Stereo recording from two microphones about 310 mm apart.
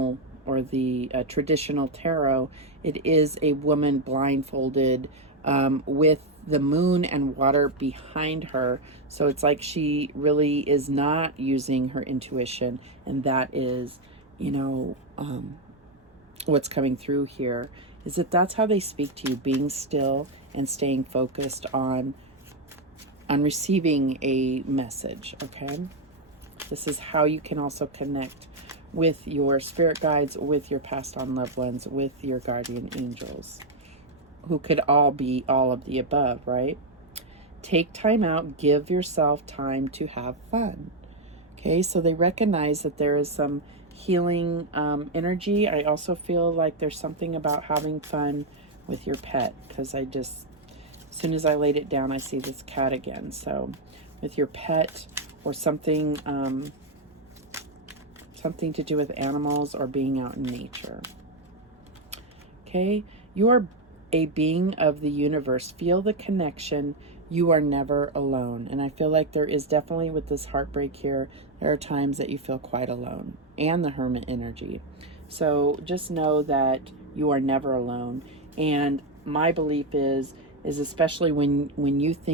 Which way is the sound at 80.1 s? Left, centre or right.
Right.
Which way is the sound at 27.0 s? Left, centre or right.
Centre.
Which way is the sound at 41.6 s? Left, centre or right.
Right.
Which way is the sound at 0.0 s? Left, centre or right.
Centre.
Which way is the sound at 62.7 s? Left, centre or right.
Right.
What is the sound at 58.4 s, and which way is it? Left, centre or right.
Speech, centre.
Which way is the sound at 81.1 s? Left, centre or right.
Centre.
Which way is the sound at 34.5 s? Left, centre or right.
Centre.